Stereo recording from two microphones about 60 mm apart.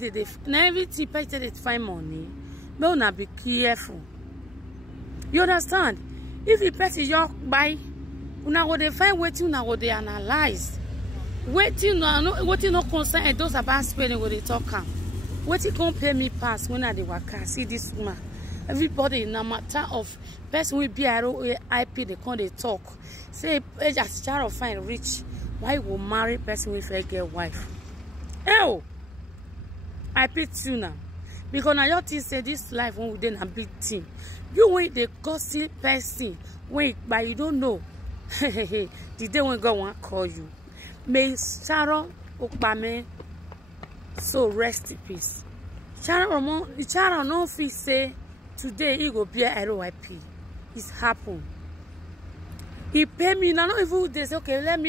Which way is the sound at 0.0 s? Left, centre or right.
Right.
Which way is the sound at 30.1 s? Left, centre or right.
Right.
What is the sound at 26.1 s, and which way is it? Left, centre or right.
Speech, right.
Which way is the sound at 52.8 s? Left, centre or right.
Right.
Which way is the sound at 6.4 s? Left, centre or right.
Right.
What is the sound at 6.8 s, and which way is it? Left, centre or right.
A woman's voice, right.